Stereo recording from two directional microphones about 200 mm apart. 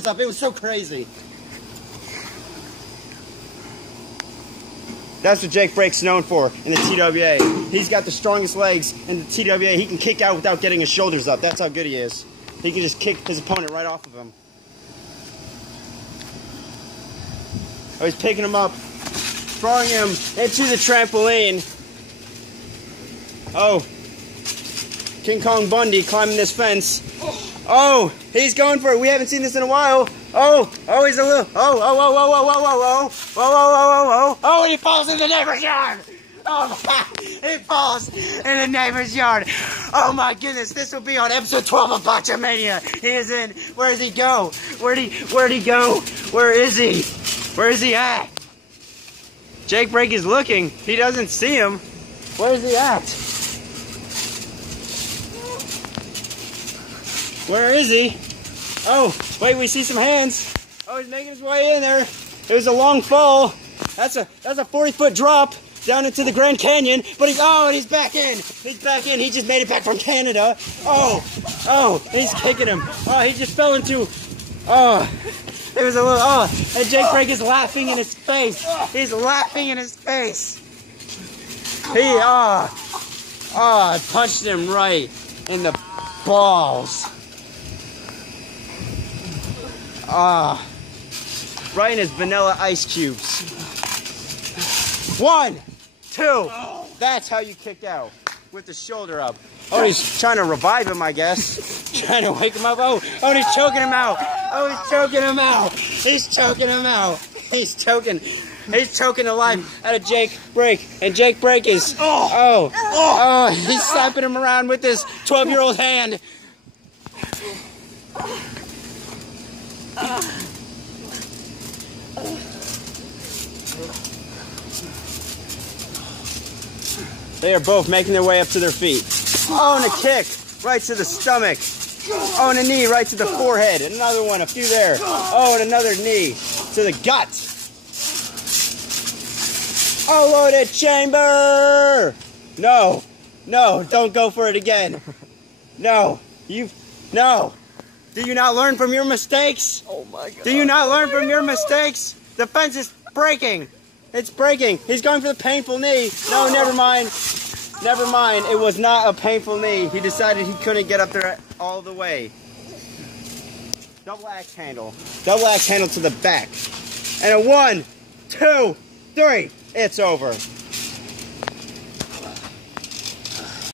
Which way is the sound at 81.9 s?
20° left (ahead or behind).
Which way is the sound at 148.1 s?
15° left (ahead or behind).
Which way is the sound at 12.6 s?
35° right (ahead or behind).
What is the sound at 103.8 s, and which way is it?
Speech, 10° left (ahead or behind).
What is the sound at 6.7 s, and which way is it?
Speech, 15° right (ahead or behind).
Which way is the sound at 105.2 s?
25° right (ahead or behind).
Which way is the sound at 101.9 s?
35° left (ahead or behind).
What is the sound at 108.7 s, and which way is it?
A man's voice, 10° left (ahead or behind).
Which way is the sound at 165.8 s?
45° right (ahead or behind).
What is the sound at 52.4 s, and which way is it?
A man's voice, 25° left (ahead or behind).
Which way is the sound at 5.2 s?
45° right (ahead or behind).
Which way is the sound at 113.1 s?
25° left (ahead or behind).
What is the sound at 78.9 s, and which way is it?
Speech, 10° left (ahead or behind).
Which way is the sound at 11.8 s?
25° right (ahead or behind).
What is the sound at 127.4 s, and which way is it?
A man's voice, 30° left (ahead or behind).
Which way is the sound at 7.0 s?
30° right (ahead or behind).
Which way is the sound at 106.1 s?
40° right (ahead or behind).